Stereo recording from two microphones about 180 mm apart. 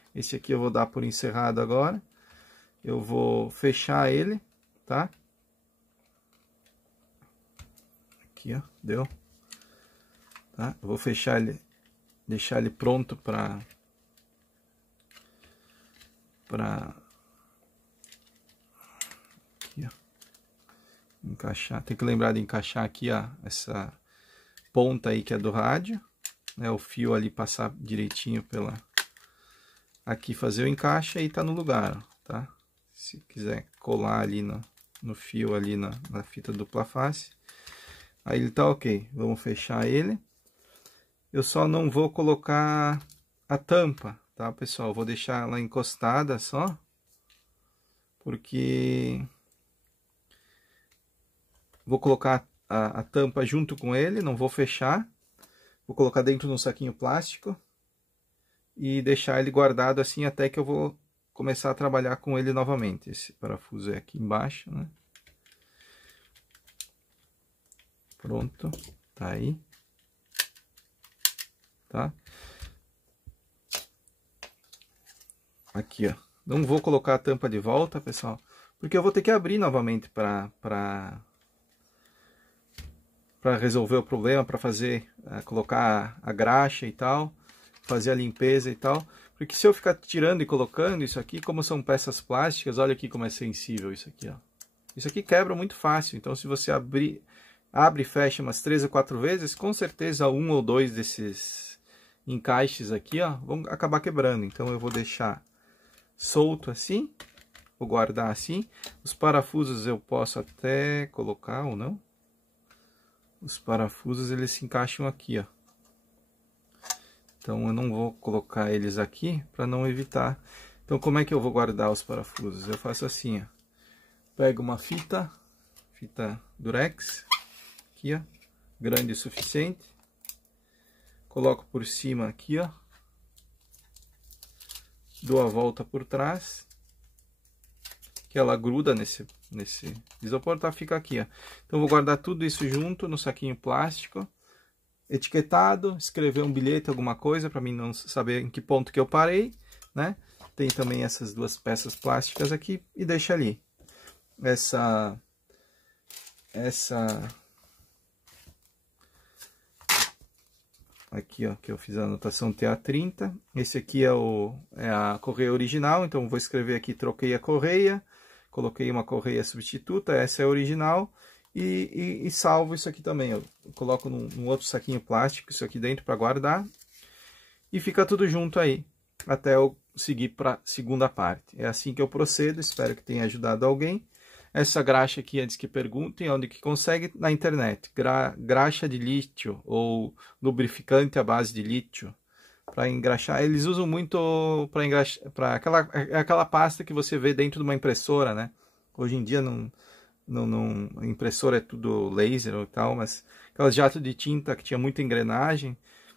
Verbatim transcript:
Esse aqui eu vou dar por encerrado agora. Eu vou fechar ele, tá? Aqui, ó, deu. Tá? Eu vou fechar ele, deixar ele pronto para para aqui, ó, encaixar. Tem que lembrar de encaixar aqui, ó, essa ponta aí que é do rádio, né? O fio ali passar direitinho pela aqui, fazer o encaixe e tá no lugar, ó, tá? Se quiser colar ali no, no fio ali na, na fita dupla face, aí ele tá ok. Vamos fechar ele. Eu só não vou colocar a tampa, tá, pessoal? Vou deixar ela encostada só, porque vou colocar a, a tampa junto com ele, não vou fechar. Vou colocar dentro de um saquinho plástico e deixar ele guardado assim até que eu vou começar a trabalhar com ele novamente. Esse parafuso é aqui embaixo, né? Pronto, tá aí. Tá? Aqui, ó. Não vou colocar a tampa de volta, pessoal, porque eu vou ter que abrir novamente para para para resolver o problema, para fazer, uh, colocar a graxa e tal, fazer a limpeza e tal. Porque se eu ficar tirando e colocando isso aqui, como são peças plásticas, olha aqui como é sensível isso aqui, ó. Isso aqui quebra muito fácil, então se você abrir, abre e fecha umas três ou quatro vezes, com certeza um ou dois desses encaixes aqui, ó, vão acabar quebrando. Então eu vou deixar solto assim, vou guardar assim. Os parafusos eu posso até colocar ou não. Os parafusos eles se encaixam aqui, ó. Então eu não vou colocar eles aqui para não evitar. Então como é que eu vou guardar os parafusos? Eu faço assim, ó. Pego uma fita, fita durex, aqui, ó, grande o suficiente. Coloco por cima aqui, ó. Dou a volta por trás. Que ela gruda nesse, nesse isopor, tá? Fica aqui, ó. Então vou guardar tudo isso junto no saquinho plástico. Etiquetado, escrever um bilhete, alguma coisa, para mim não saber em que ponto que eu parei, né? Tem também essas duas peças plásticas aqui e deixa ali. Essa... Essa... Aqui, ó, que eu fiz a anotação T A trinta. Esse aqui é, o, é a correia original, então vou escrever aqui, troquei a correia, coloquei uma correia substituta, essa é a original, e, e, e salvo isso aqui também. Eu coloco num, num outro saquinho plástico, isso aqui dentro para guardar, e fica tudo junto aí, até eu seguir para a segunda parte. É assim que eu procedo, espero que tenha ajudado alguém. Essa graxa aqui, antes que perguntem, onde que consegue? Na internet. Gra graxa de lítio ou lubrificante à base de lítio. Para engraxar, eles usam muito para engraxar, para aquela, aquela pasta que você vê dentro de uma impressora, né? Hoje em dia, não, não, não, impressora é tudo laser ou tal, mas aquelas jatos de tinta que tinha muita engrenagem,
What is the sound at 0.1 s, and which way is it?
Speech, 15° left (ahead or behind).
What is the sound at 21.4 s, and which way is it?
Speech, 10° left (ahead or behind).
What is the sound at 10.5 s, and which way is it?
Speech, 10° left (ahead or behind).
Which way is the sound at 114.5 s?
10° left (ahead or behind).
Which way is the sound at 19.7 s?
5° left (ahead or behind).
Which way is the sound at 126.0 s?
5° left (ahead or behind).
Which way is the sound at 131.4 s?
5° left (ahead or behind).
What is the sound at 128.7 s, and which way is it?
Speech, 5° left (ahead or behind).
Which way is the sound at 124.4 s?
20° left (ahead or behind).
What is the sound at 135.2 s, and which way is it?
Speech, centre (ahead or behind).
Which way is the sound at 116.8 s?
5° left (ahead or behind).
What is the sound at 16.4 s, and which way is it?
Speech, centre (ahead or behind).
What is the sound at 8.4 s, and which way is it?
Computer keyboard, 15° left (ahead or behind).